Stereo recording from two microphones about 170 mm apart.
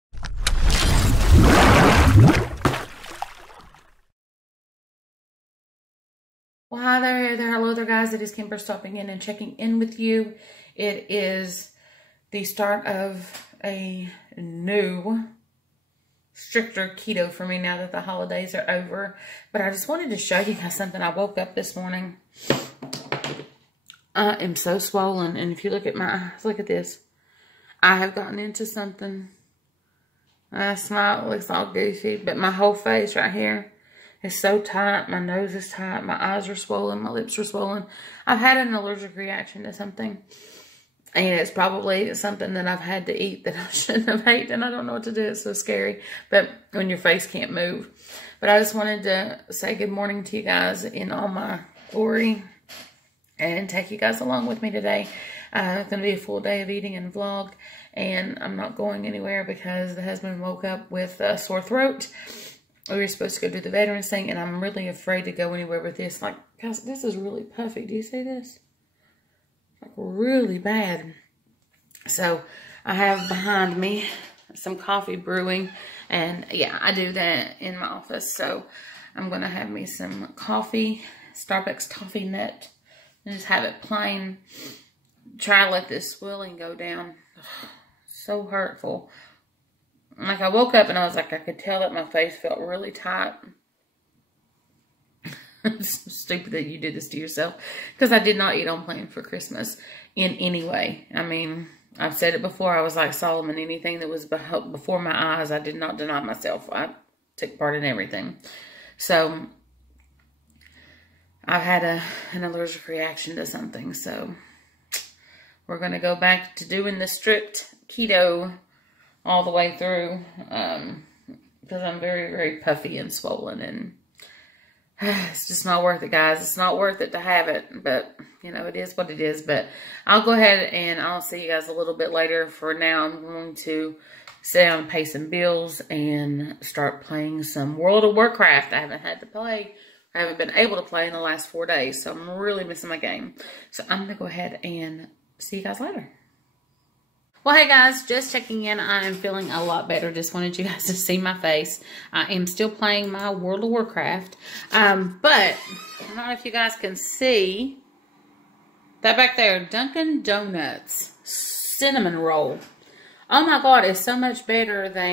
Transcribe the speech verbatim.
Well, hi there, there, hello there, guys. It is Kimber stopping in and checking in with you. It is the start of a new, stricter keto for me now that the holidays are over. But I just wanted to show you guys something. I woke up this morning. I am so swollen, and if you look at my eyes, look at this. I have gotten into something. My smile looks all goofy, but my whole face right here is so tight. My nose is tight. My eyes are swollen. My lips are swollen. I've had an allergic reaction to something. And it's probably something that I've had to eat that I shouldn't have ate. And I don't know what to do. It's so scary. But when your face can't move. But I just wanted to say good morning to you guys in all my glory. And take you guys along with me today. Uh, it's going to be a full day of eating and vlog. And I'm not going anywhere because the husband woke up with a sore throat. We were supposed to go do the veterans thing, and I'm really afraid to go anywhere with this. Like, guys, this is really puffy. Do you see this? Like, really bad. So, I have behind me some coffee brewing, and yeah, I do that in my office. So, I'm going to have me some coffee, Starbucks Toffee Nut, and just have it plain. Try to let this swelling go down. Ugh, so hurtful. Like, I woke up and I was like, I could tell that my face felt really tight. It's so stupid that you did this to yourself. Because I did not eat on plan for Christmas in any way. I mean, I've said it before. I was like Solomon. Anything that was before my eyes, I did not deny myself. I took part in everything. So, I've had a, an allergic reaction to something. So, we're going to go back to doing the strict keto all the way through, um, because I'm very, very puffy and swollen, and it's just not worth it, guys. It's not worth it to have it, but, you know, it is what it is. But I'll go ahead and I'll see you guys a little bit later. For now, I'm going to sit down and pay some bills and start playing some World of Warcraft. I haven't had to play, I haven't been able to play in the last four days, so I'm really missing my game. So I'm going to go ahead and see you guys later. Well, hey guys, just checking in. I am feeling a lot better. Just wanted you guys to see my face. I am still playing my World of Warcraft. Um, but, I don't know if you guys can see that back there. Dunkin' Donuts Cinnamon Roll. Oh my God, it's so much better than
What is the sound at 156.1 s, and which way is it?
A woman's voice, centre (ahead or behind).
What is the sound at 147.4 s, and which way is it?
A woman's voice, 20° left (ahead or behind).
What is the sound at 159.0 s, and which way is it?
Speech, 15° right (ahead or behind).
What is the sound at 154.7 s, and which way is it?
Speech, 15° left (ahead or behind).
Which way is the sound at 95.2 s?
15° left (ahead or behind).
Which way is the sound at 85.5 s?
15° left (ahead or behind).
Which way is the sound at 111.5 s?
15° left (ahead or behind).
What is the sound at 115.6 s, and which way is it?
Speech, 15° left (ahead or behind).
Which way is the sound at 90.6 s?
10° left (ahead or behind).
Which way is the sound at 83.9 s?
10° left (ahead or behind).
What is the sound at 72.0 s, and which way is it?
Speech, 15° left (ahead or behind).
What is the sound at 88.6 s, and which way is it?
Speech, 20° right (ahead or behind).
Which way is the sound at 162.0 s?
20° left (ahead or behind).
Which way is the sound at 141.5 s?
15° left (ahead or behind).